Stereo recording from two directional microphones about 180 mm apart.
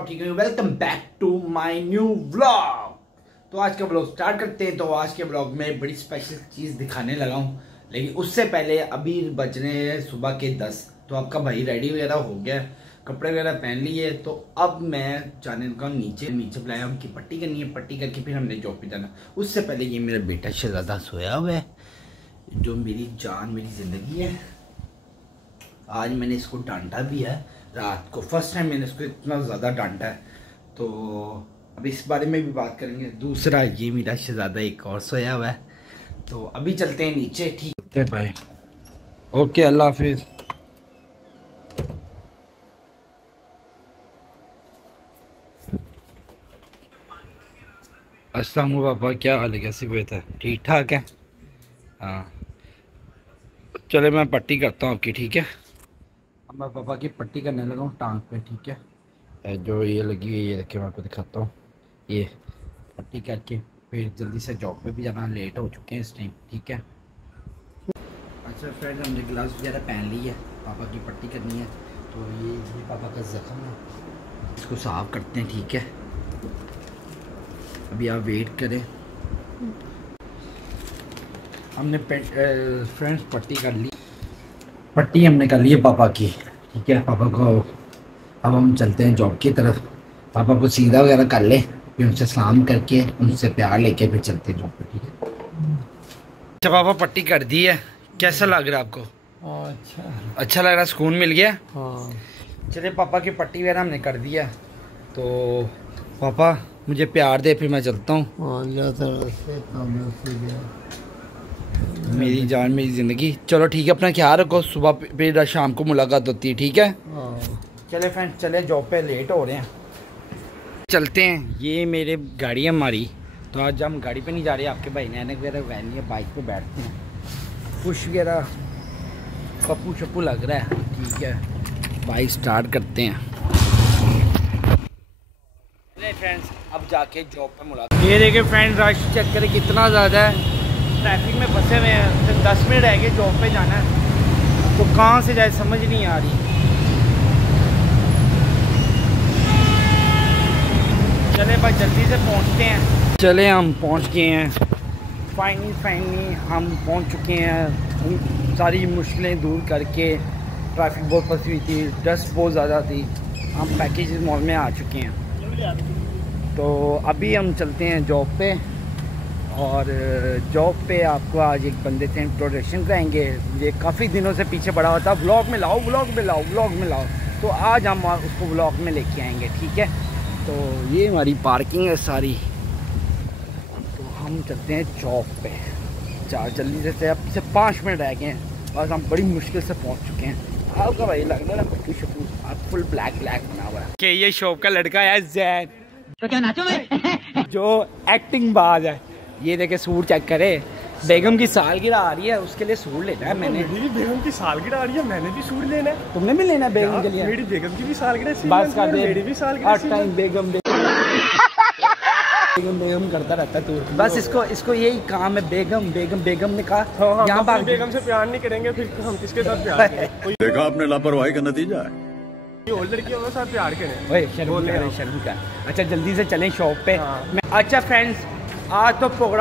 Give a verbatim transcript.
ठीक है, welcome back to my new vlog. तो आज का व्लॉग स्टार्ट करते हैं। तो आज के व्लॉग में बड़ी स्पेशल चीज़ दिखाने लगा हूँ, लेकिन उससे पहले अभी बज रहे हैं सुबह के दस। तो आपका भाई रेडी वगैरह हो गया, कपड़े वगैरह पहन लिए। तो अब मैं जाने का नीचे नीचे बुलाया, उनकी पट्टी करनी है, पट्टी करके फिर हमने जॉब पे जाना। उससे पहले ये मेरा बेटा शहजादा सोया हुआ है, जो मेरी जान मेरी ज़िंदगी है। आज मैंने इसको डांटा भी है रात को, फर्स्ट टाइम मैंने इसको इतना ज़्यादा डांटा है। तो अब इस बारे में भी बात करेंगे। दूसरा ये मेरा शहजादा एक और सोया हुआ है। तो अभी चलते हैं नीचे, ठीक है भाई? ओके, अल्लाह हाफिज़। अस्सलाम पापा, क्या हाल है, कैसी बात है? ठीक ठाक है, हाँ। चले मैं पट्टी करता हूँ आपकी, ठीक है? अब मैं पापा की पट्टी करने लगा हूँ टांग पे, ठीक है? जो ये लगी हुई है, ये रखे मैं आपको दिखाता हूँ। ये पट्टी करके फिर जल्दी से जॉब पे भी जाना, लेट हो चुके हैं इस टाइम, ठीक है? अच्छा फ्रेंड, हमने ग्लव्स वगैरह पहन ली है, पापा की पट्टी करनी है। तो ये ये पापा का ज़ख्म है, इसको साफ़ करते हैं, ठीक है? अभी आप वेट करें। हमने फ्रेंड्स पट्टी कर ली, पट्टी हमने कर ली है पापा की, ठीक है? पापा को अब हम चलते हैं जॉब की तरफ। पापा को सीधा वगैरह कर ले, फिर उनसे सलाम करके उनसे प्यार लेके फिर चलते हैं जॉब पे, ठीक है? अच्छा पापा, पट्टी कर दी है, कैसा लग रहा है आपको? अच्छा अच्छा लग रहा है, सुकून मिल गया? हाँ। चलिए, पापा की पट्टी वगैरह हमने कर दिया। तो पापा मुझे प्यार दे, फिर मैं चलता हूँ। मेरी जान मेरी ज़िंदगी। चलो ठीक है, अपना ख्याल रखो, सुबह फिर शाम को मुलाकात होती है, ठीक है? चले फ्रेंड, चले जॉब पे, लेट हो रहे हैं, चलते हैं। ये मेरे गाड़ी है हमारी, तो आज हम गाड़ी पे नहीं जा रहे। आपके भाई ने ऐनक वगैरह वैन है, बाइक पे बैठते हैं। पुश वगैरह पप्पू शप्पू लग रहा है, ठीक है? बाइक स्टार्ट करते हैं फ्रेंड्स, अब जाके जॉब पे मुलाकात। ये देखिए फ्रेंड, रश चेक करें कितना ज़्यादा है, ट्रैफिक में फंसे हुए हैं। सिर्फ दस मिनट रह गए जॉब पे जाना है, तो कहाँ से जाए समझ नहीं आ रही। चले भाई जल्दी से पहुँचते हैं। चले, हम पहुँच गए हैं, फाइनली फाइनली हम पहुँच चुके हैं। सारी मुश्किलें दूर करके, ट्रैफिक बहुत फंसी हुई थी, डस्ट बहुत ज़्यादा थी, हम पैकेज मॉल में आ चुके हैं। तो अभी हम चलते हैं जॉब पे, और जॉब पे आपको आज एक बंदे से इंट्रोडक्शन कराएंगे। ये काफ़ी दिनों से पीछे पड़ा हुआ था, व्लॉग में लाओ व्लॉग में लाओ व्लॉग में लाओ तो आज हम उसको व्लॉग में लेके आएंगे, ठीक है? तो ये हमारी पार्किंग है सारी। तो हम चलते हैं जॉब पे, चार जल्दी से, अब से पाँच मिनट रह गए हैं, बस हम बड़ी मुश्किल से पहुँच चुके हैं। आपका भाई लग रहा है पट्टू शप्पू, आप फुल ब्लैक ब्लैक बना हुआ है। कि ये शॉप का लड़का है जैन, तो क्या नाचो मैं जो एक्टिंग बाज है। ये देखे सूट चेक करे, बेगम की सालगिरह आ रही है, उसके लिए सूट लेना है मैंने। मेरी बेगम की सालगिरह आ रही है, मैंने भी सूट लेना है। तुमने भी लेना है बेगम के लिए? मेरी बेगम की भी सालगिरह, बस कर दे, मेरी भी सालगिरह। टाइम बेगम बेगम बेगम करता रहता है तू, बस इसको इसको यही काम है, बेगम बेगम बेगम ने कहा। यहाँ पर बेगम से प्यार नहीं करेंगे, फिर हम किसके साथ प्यार करें? देखा आपने, लापरवाही का नतीजा है। और लड़कियों के साथ प्यार करें। ओए शर्म कर, शर्म कर। अच्छा जल्दी से चलें शॉप पे। हाँ। अच्छा फ्रेंड्स, आज तो प्रोग्राम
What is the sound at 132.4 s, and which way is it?
Speech, 15° right (ahead or behind).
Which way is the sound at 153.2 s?
Centre (ahead or behind).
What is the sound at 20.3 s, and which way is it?
Speech, 5° right (ahead or behind).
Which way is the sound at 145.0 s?
5° left (ahead or behind).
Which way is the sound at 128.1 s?
10° left (ahead or behind).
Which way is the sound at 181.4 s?
10° right (ahead or behind).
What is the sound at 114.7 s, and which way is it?
Speech, 5° right (ahead or behind).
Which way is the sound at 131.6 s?
45° left (ahead or behind).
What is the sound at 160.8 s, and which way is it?
Speech, 15° left (ahead or behind).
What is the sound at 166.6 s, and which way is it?
Speech, 10° left (ahead or behind).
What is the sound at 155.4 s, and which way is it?
Speech, 15° left (ahead or behind).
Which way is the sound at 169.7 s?
10° left (ahead or behind).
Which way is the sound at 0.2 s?
5° left (ahead or behind).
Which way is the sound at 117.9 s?
15° left (ahead or behind).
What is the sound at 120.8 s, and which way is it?
Speech, 5° left (ahead or behind).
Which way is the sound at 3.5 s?
5° left (ahead or behind).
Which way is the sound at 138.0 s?
Centre (ahead or behind).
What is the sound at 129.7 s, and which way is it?
Speech, 5° left (ahead or behind).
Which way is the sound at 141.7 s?
5° left (ahead or behind).